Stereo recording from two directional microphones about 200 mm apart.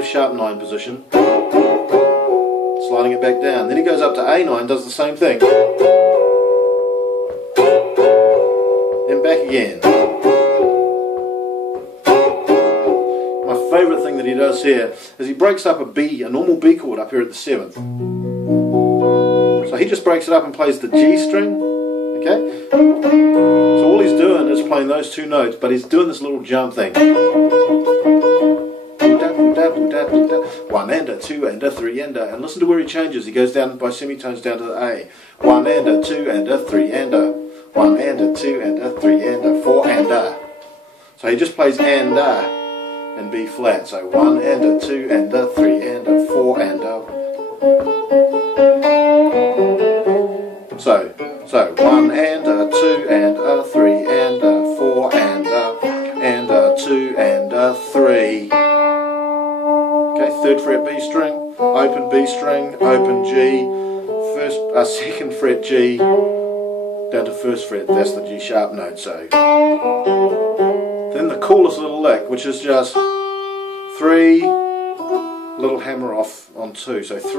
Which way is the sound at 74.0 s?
Centre (ahead or behind).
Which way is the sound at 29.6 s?
Centre (ahead or behind).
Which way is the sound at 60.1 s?
Centre (ahead or behind).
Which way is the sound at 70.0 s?
40° left (ahead or behind).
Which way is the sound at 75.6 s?
Centre (ahead or behind).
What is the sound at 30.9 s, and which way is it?
Speech, centre (ahead or behind).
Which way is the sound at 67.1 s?
Centre (ahead or behind).